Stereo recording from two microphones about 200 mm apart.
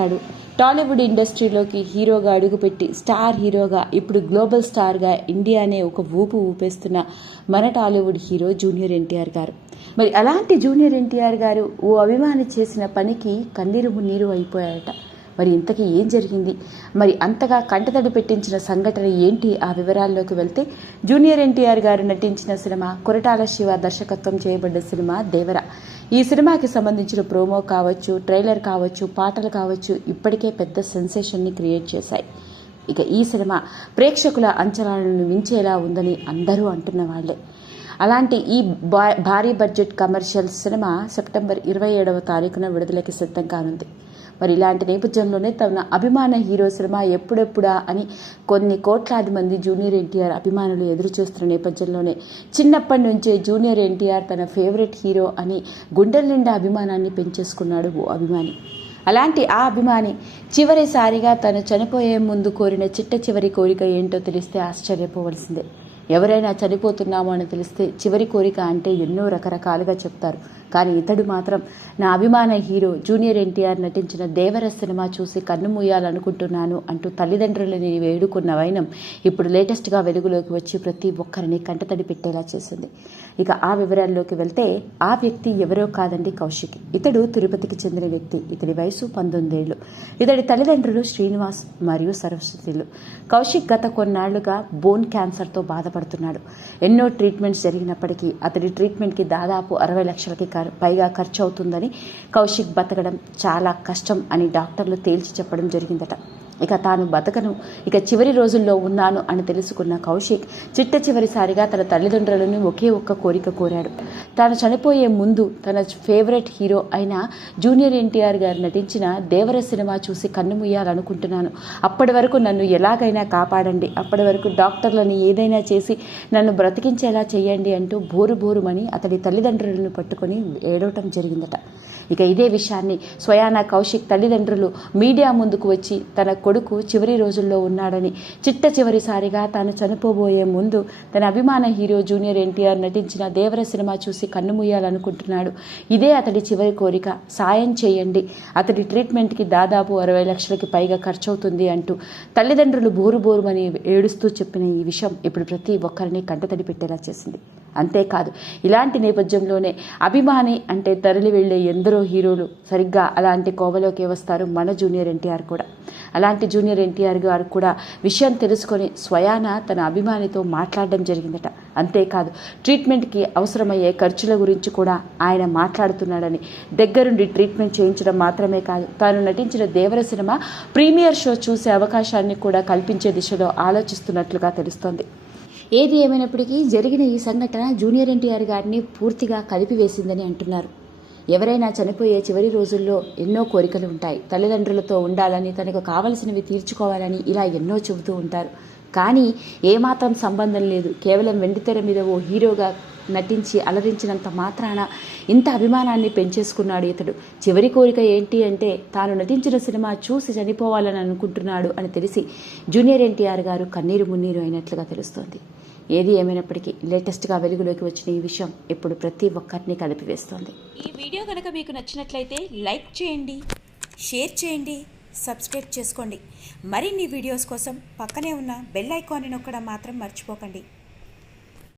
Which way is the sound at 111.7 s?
15° left (ahead or behind).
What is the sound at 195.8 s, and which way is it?
A woman's voice, 25° right (ahead or behind).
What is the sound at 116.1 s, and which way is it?
A woman's voice, 5° right (ahead or behind).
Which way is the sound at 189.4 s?
20° right (ahead or behind).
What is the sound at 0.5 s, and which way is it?
A woman's voice, 25° right (ahead or behind).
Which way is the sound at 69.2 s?
15° right (ahead or behind).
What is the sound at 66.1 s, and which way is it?
A woman's voice, 5° right (ahead or behind).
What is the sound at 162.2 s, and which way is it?
A woman's voice, 5° right (ahead or behind).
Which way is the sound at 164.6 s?
5° right (ahead or behind).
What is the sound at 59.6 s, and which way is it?
A woman's voice, 15° left (ahead or behind).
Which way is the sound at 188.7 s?
Centre (ahead or behind).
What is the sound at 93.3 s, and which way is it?
A woman's voice, 10° right (ahead or behind).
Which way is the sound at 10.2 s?
15° right (ahead or behind).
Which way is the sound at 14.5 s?
15° right (ahead or behind).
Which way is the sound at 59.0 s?
5° right (ahead or behind).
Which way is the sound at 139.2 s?
5° right (ahead or behind).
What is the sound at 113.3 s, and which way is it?
A woman's voice, 5° right (ahead or behind).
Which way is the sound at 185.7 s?
25° right (ahead or behind).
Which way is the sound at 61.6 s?
Centre (ahead or behind).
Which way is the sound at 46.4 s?
15° right (ahead or behind).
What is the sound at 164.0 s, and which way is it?
A woman's voice, 10° left (ahead or behind).